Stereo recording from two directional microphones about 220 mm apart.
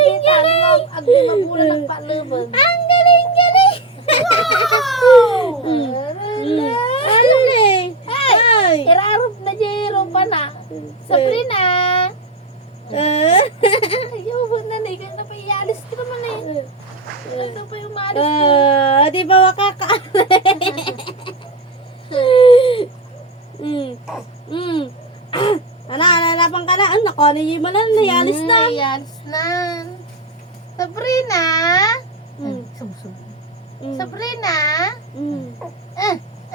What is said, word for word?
Agdi mabulan nagpalubog. Ang galing-galing! Wow! Alay! Ay! Irarap na jero pa na. Sabrina! Ayaw na na. Ikaw na pa ialis ka naman eh. Ito pa yung maalis ko. Di ba makakaalay? Mm. Mm. Ano, nalapang ka na. Ano, nakuha yung manan. Nayalis na. Nayalis na. Sabrina? Mm. Sum, sum. Mm. Sabrina? Mm. Eh.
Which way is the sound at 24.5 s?
25° left (ahead or behind).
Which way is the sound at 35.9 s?
15° left (ahead or behind).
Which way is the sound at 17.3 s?
25° left (ahead or behind).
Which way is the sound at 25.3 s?
20° left (ahead or behind).